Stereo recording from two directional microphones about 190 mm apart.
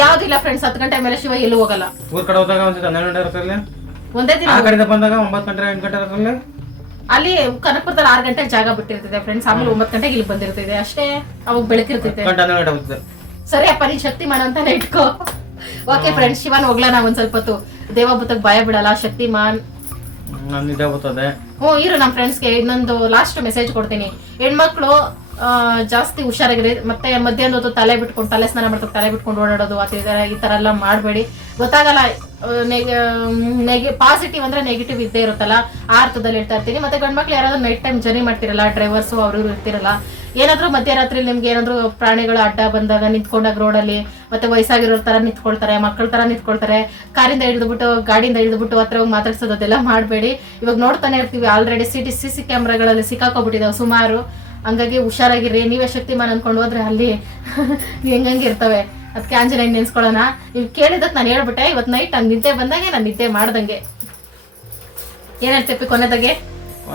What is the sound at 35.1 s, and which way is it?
A woman's voice, 15° right (ahead or behind).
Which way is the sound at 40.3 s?
15° right (ahead or behind).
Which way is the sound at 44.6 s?
15° right (ahead or behind).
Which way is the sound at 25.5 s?
15° right (ahead or behind).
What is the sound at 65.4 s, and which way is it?
A woman's voice, 15° right (ahead or behind).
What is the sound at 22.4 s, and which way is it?
A woman's voice, 15° right (ahead or behind).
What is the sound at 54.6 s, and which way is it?
A woman's voice, 15° right (ahead or behind).